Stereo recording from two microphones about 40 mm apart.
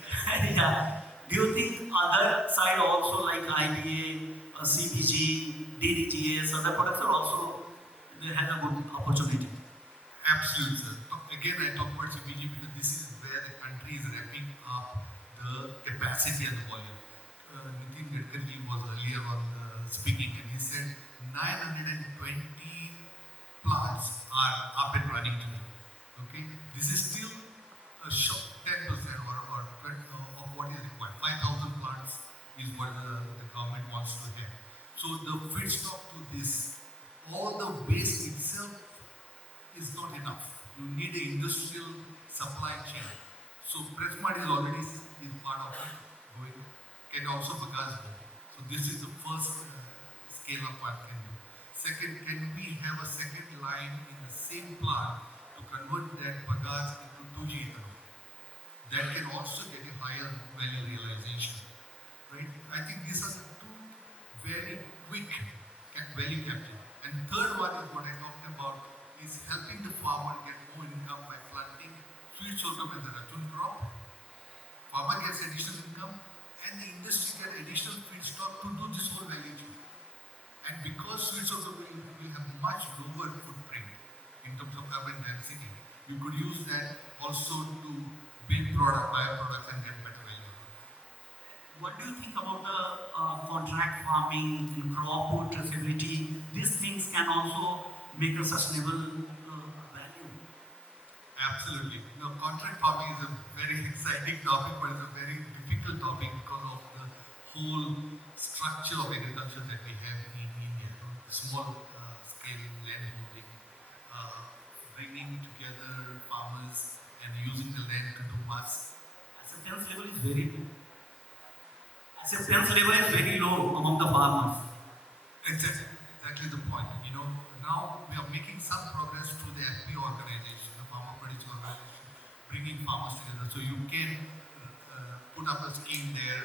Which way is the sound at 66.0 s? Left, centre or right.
Right.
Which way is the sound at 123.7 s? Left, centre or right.
Right.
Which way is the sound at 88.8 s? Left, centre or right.
Right.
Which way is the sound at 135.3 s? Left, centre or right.
Right.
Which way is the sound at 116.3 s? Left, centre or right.
Right.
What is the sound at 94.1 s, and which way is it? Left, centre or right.
A man's voice, right.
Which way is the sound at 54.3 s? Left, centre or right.
Right.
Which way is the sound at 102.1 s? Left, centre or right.
Right.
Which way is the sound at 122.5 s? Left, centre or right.
Right.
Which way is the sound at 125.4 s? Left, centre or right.
Right.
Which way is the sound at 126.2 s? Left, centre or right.
Right.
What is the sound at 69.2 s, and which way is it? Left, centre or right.
A man's voice, right.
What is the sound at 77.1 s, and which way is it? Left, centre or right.
A man's voice, right.